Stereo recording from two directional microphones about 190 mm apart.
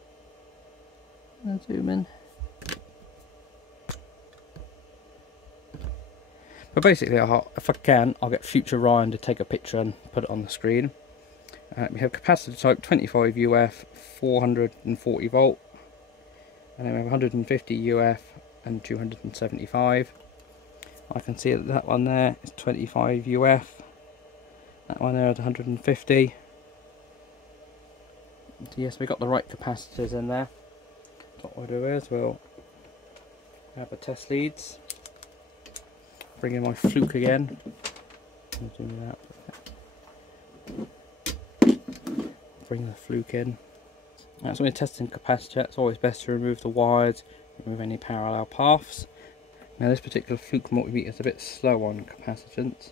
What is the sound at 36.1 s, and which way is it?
Speech, 55° left (ahead or behind).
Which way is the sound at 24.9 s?
45° left (ahead or behind).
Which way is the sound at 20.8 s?
50° left (ahead or behind).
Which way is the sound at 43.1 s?
45° left (ahead or behind).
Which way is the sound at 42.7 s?
25° left (ahead or behind).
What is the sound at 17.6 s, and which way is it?
Speech, 60° left (ahead or behind).